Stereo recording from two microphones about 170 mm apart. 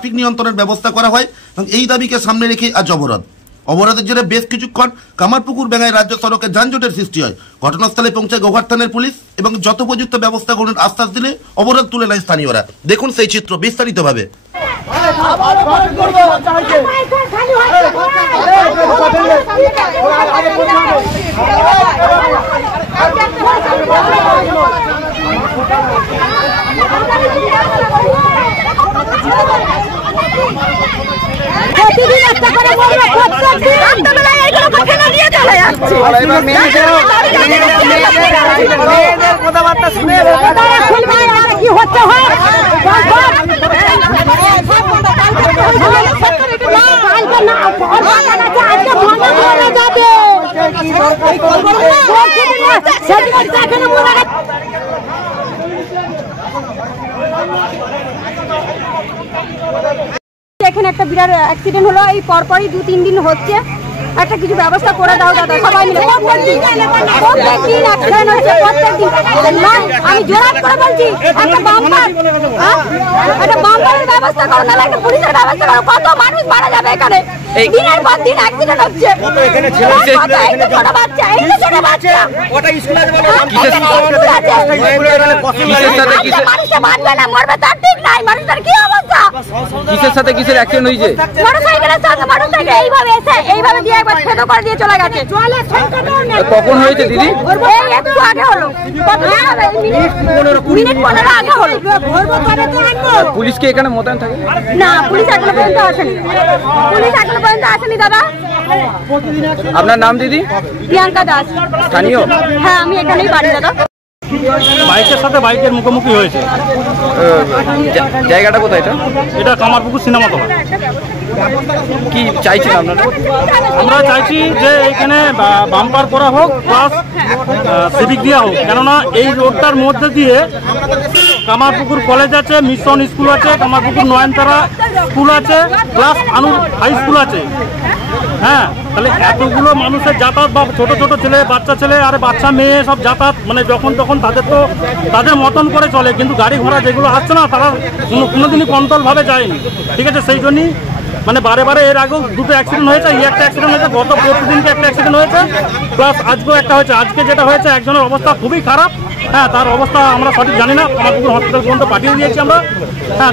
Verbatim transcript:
Traffic নিয়ন্ত্রণের ব্যবস্থা করা হয় এবং এই দাবিকে সামনে রেখে আজ অবরোধ। অবরোধের জেরে বেশ কিছুক্ষণ কামারপুকুর বেঙ্গাই রাজ্য সড়কে যানজটের সৃষ্টি হয়। ঘটনাস্থলে পৌঁছায় গোঘাট থানার পুলিশ এবং যথোপযুক্ত ব্যবস্থা গ্রহণের আশ্বাস দিলে অবরোধ তুলে নেয় স্থানীয়রা। দেখুন সেই চিত্র বিস্তারিতভাবে। কথাবার্তা শুনে কি হচ্ছে এখানে একটা বিরাট অ্যাক্সিডেন্ট হলো, এই পরপরই দু তিন দিন হচ্ছে। একটা কিছু ব্যবস্থা করে দাও দাদা, সবাই মিলে। আমি জোরাত করে বলছি একটা বাম্পার একটা বাম্পারের ব্যবস্থা করো, তাহলে একটা পুলিশের ব্যবস্থা করো। কত মানুষ মারা যাবে এখানে, দিনের পর দিন অ্যাক্সিডেন্ট হচ্ছে। ছোট বাচ্চা ছোট বাচ্চা মানুষটা বাঁচবে না, মরবে তার ঠিক নাই। মানুষটার কি অবস্থা? কিসের সাথে কিসের অ্যাক্সিডেন্ট হয়েছে? মোটরসাইকেলের সঙ্গে মোটরসাইকেল এইভাবে এসে এইভাবে দিয়ে একবার ছেদ করে দিয়ে চলে গেছে। কখন হয়েছে দিদি? এই একটু আগে হলো, মিনিট পনেরো আগে হলো। পুলিশ কি এখানে মোতায়েন থাকে? না, পুলিশ এখনো পর্যন্ত আসেনি। পুলিশ এখনো পর্যন্ত আসেনি দাদা। আপনার নাম দিদি? প্রিয়াঙ্কা দাস। স্থানীয়? হ্যাঁ, আমি এখানেই বাড়ি দাদা। বাইকের সাথে বাইকের মুখোমুখি হয়েছে। জায়গাটা কোথায় এটা? এটা কামারপুকুর সিনেমা তলা। কি চাইছেন আপনারা? আমরা চাইছি যে এখানে বাম্পার করা হোক প্লাস সিভিক দেওয়া হোক, কেননা এই রোডটার মধ্যে দিয়ে কামারপুকুর কলেজ আছে, মিশন স্কুল আছে, কামারপুকুর নয়নতারা স্কুল আছে, প্লাস আনুর হাই স্কুল আছে। হ্যাঁ, তাহলে এতগুলো মানুষের যাতায়াত বা ছোট ছোট ছেলে বাচ্চা ছেলে আর বাচ্চা মেয়ে সব যাতায়াত মানে যখন তখন তাদের তো তাদের মতন করে চলে, কিন্তু গাড়ি ঘোড়া যেগুলো আসছে না তারা কোনোদিনই কন্ট্রোলভাবে যায়নি। ঠিক আছে, সেই জন্যই মানে বারে বারে এর আগেও দুটো অ্যাক্সিডেন্ট হয়েছে। এই একটা অ্যাক্সিডেন্ট হয়েছে, গত প্রতিদিনকে একটা অ্যাক্সিডেন্ট হয়েছে, প্লাস আজকেও একটা হয়েছে। আজকে যেটা হয়েছে একজনের অবস্থা খুবই খারাপ। হ্যাঁ, তার অবস্থা আমরা সঠিক জানি না, কামারপুকুর হসপিটাল পর্যন্ত পাঠিয়ে দিয়েছি আমরা। হ্যাঁ,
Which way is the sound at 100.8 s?
5° left (ahead or behind).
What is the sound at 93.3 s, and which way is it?
Speech, 5° left (ahead or behind).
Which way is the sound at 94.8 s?
Centre (ahead or behind).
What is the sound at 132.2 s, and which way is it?
A man's voice, 35° left (ahead or behind).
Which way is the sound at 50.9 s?
30° right (ahead or behind).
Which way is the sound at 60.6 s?
25° left (ahead or behind).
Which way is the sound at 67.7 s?
30° left (ahead or behind).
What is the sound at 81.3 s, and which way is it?
Speech, 40° left (ahead or behind).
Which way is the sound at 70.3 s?
25° left (ahead or behind).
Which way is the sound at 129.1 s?
35° left (ahead or behind).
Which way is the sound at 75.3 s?
20° left (ahead or behind).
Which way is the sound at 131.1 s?
30° left (ahead or behind).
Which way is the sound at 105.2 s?
5° left (ahead or behind).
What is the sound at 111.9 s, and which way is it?
Speech, 5° right (ahead or behind).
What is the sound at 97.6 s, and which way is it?
Speech, 10° left (ahead or behind).